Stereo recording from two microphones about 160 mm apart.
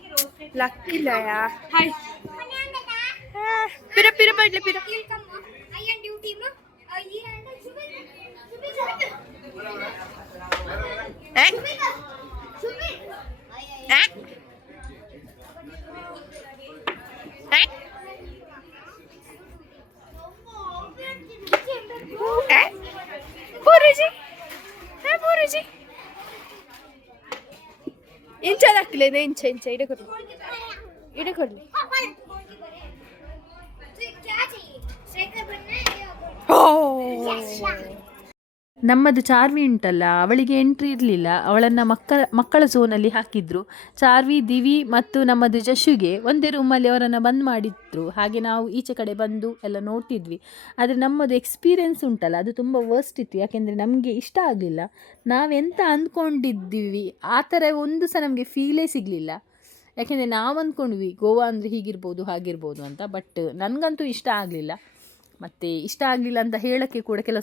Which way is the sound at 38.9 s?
45° left (ahead or behind).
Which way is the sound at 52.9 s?
45° left (ahead or behind).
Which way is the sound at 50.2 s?
40° left (ahead or behind).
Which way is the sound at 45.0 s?
45° left (ahead or behind).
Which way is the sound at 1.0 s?
10° right (ahead or behind).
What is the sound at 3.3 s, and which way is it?
Speech, 5° right (ahead or behind).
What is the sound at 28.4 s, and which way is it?
A woman's voice, 10° left (ahead or behind).